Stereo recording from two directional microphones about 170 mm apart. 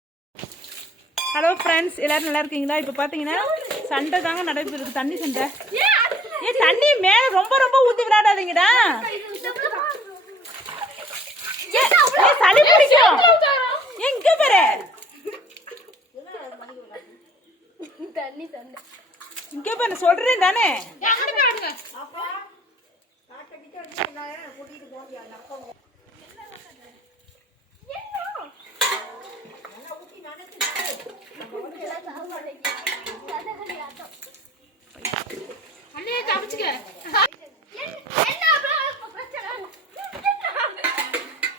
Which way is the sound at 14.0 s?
5° left (ahead or behind).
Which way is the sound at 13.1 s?
30° left (ahead or behind).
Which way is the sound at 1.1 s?
10° left (ahead or behind).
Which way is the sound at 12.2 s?
5° left (ahead or behind).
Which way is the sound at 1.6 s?
10° left (ahead or behind).